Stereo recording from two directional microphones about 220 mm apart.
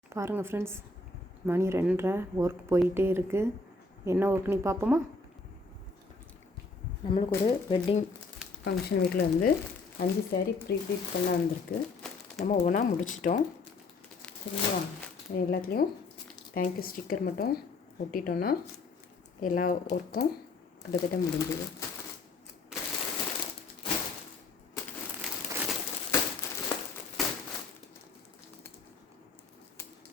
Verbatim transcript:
பாருங்கள் ஃப்ரெண்ட்ஸ், மணி ரெண்டரை, ஒர்க் போயிட்டே இருக்குது. என்ன ஒர்க்னு பார்ப்போமா? நம்மளுக்கு ஒரு வெட்டிங் ஃபங்க்ஷன் வீட்டில் வந்து அஞ்சு சேரீ ப்ரீ ப்ளீட் பண்ண வந்திருக்கு. நம்ம ஒவ்வொன்றா முடிச்சிட்டோம். சரிங்களா? எல்லாத்துலேயும் தேங்க்யூ ஸ்டிக்கர் மட்டும் ஒட்டிட்டோன்னா எல்லா ஒர்க்கும் கிட்டத்தட்ட முடிஞ்சுது.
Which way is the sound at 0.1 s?
10° right (ahead or behind).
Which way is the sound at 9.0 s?
40° left (ahead or behind).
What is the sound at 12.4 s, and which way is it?
Speech, 35° left (ahead or behind).